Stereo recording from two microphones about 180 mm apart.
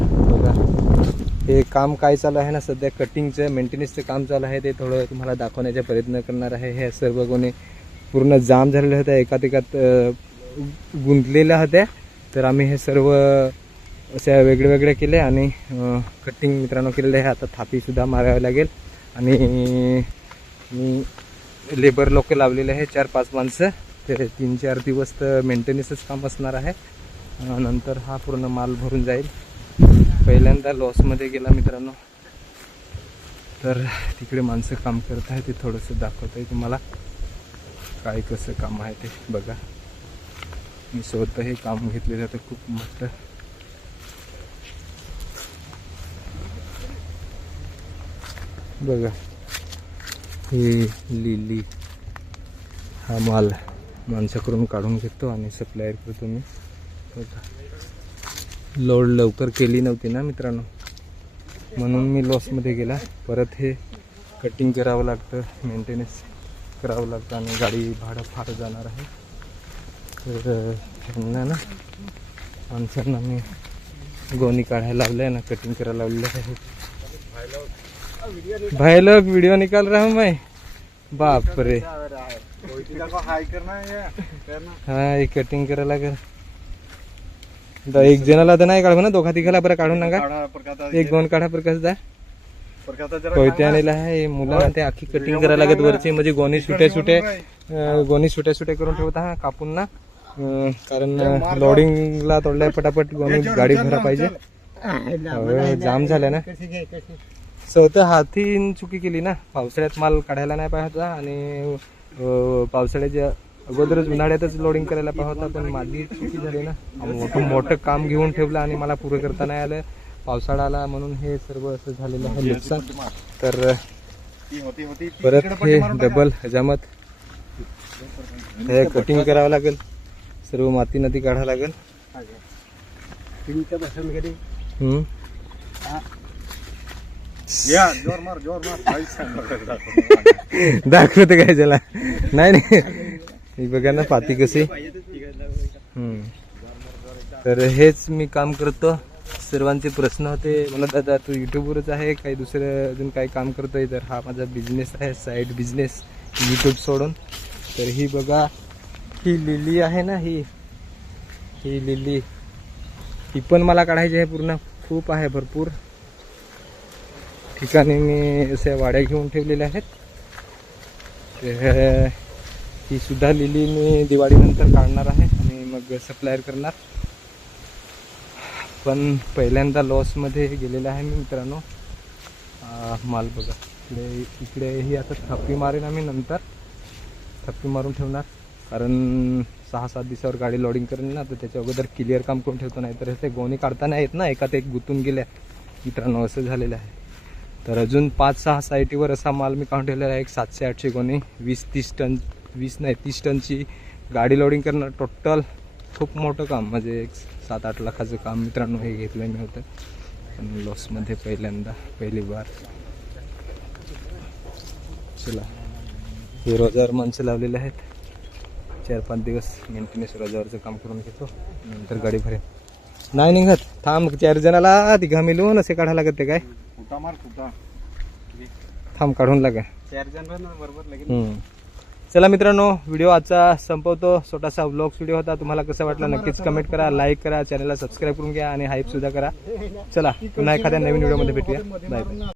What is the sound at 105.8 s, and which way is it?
Speech, 10° right (ahead or behind).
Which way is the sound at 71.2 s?
20° left (ahead or behind).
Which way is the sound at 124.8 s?
20° right (ahead or behind).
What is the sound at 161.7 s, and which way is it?
Speech, 10° right (ahead or behind).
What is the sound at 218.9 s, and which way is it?
Speech, 10° left (ahead or behind).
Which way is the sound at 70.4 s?
30° left (ahead or behind).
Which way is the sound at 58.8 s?
25° right (ahead or behind).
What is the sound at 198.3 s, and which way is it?
Speech, 5° left (ahead or behind).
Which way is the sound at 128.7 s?
15° right (ahead or behind).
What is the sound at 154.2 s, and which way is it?
Speech, centre (ahead or behind).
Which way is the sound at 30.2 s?
Centre (ahead or behind).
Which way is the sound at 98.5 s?
15° left (ahead or behind).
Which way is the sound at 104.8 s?
Centre (ahead or behind).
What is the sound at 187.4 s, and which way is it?
Speech, 10° left (ahead or behind).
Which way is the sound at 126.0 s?
10° right (ahead or behind).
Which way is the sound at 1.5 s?
Centre (ahead or behind).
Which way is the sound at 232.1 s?
5° left (ahead or behind).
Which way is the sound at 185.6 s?
5° left (ahead or behind).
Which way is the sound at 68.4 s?
20° left (ahead or behind).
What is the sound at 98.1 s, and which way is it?
Speech, 40° left (ahead or behind).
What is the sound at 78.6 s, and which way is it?
Speech, 5° right (ahead or behind).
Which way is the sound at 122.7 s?
35° left (ahead or behind).